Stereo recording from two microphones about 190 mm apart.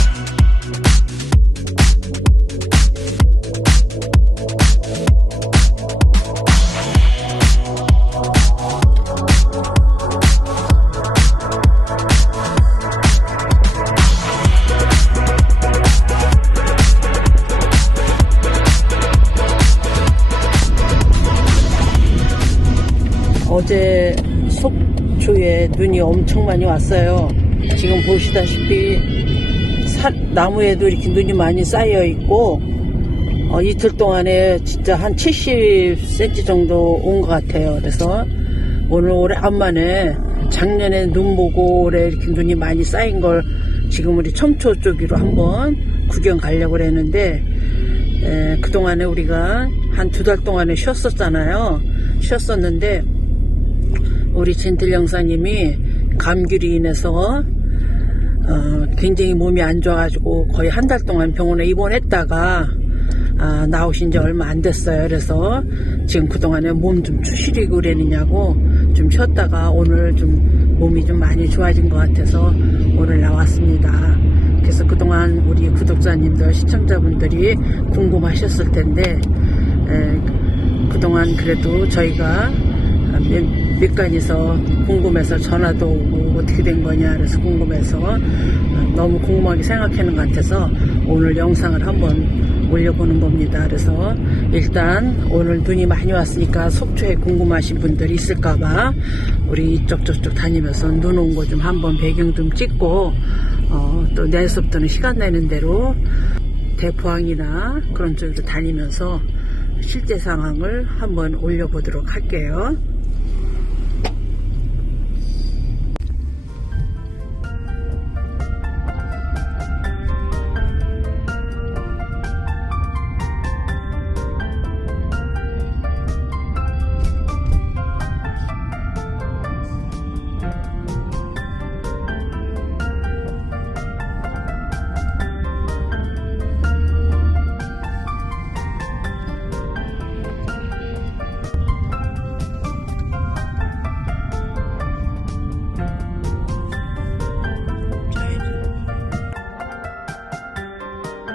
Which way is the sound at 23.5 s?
15° right (ahead or behind).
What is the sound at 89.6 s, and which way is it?
Speech, 10° right (ahead or behind).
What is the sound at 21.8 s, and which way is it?
Music, centre (ahead or behind).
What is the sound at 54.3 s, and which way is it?
Speech, 5° right (ahead or behind).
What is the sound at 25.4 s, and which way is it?
Speech, 10° right (ahead or behind).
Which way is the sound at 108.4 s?
10° right (ahead or behind).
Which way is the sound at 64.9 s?
5° right (ahead or behind).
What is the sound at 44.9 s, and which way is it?
Speech, 5° right (ahead or behind).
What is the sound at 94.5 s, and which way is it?
Speech, 5° right (ahead or behind).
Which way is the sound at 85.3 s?
5° right (ahead or behind).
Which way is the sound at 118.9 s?
Centre (ahead or behind).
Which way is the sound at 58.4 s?
Centre (ahead or behind).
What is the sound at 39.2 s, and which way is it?
Speech, 10° right (ahead or behind).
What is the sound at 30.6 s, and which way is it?
Speech, 15° right (ahead or behind).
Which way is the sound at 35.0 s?
15° right (ahead or behind).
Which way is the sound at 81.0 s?
5° right (ahead or behind).